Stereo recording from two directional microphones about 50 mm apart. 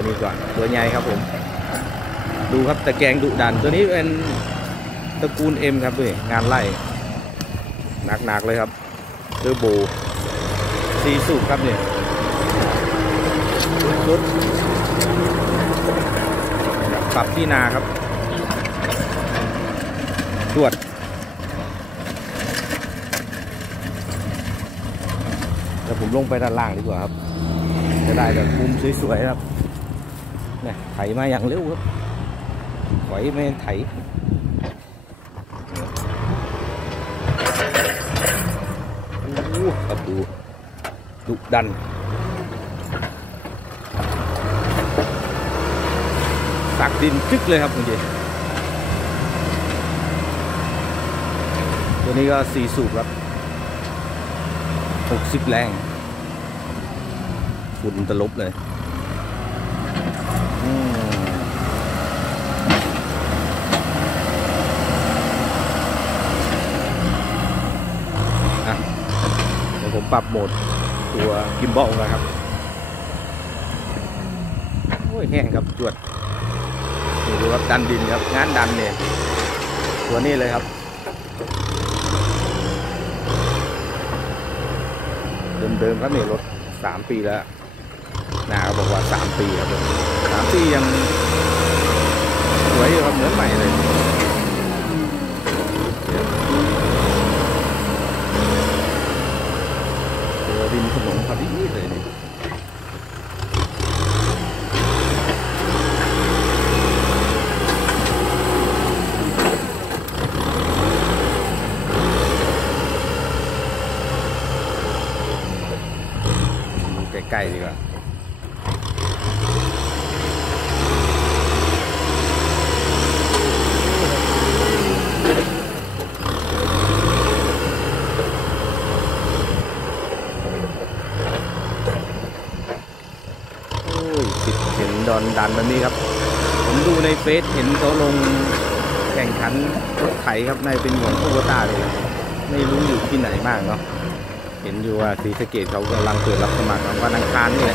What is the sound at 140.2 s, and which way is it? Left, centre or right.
Speech, centre.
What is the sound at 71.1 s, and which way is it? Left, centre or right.
Speech, right.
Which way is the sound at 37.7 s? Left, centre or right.
Right.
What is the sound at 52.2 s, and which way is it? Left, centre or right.
Speech, centre.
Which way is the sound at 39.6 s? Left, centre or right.
Centre.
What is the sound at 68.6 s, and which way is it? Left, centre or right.
Vehicle, centre.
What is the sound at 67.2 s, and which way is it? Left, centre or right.
Vehicle, right.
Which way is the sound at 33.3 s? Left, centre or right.
Centre.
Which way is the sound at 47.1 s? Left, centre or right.
Centre.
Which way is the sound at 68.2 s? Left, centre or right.
Right.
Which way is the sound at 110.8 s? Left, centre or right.
Right.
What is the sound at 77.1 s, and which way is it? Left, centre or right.
Speech, right.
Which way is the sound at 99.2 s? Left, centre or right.
Right.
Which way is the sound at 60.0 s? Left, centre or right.
Centre.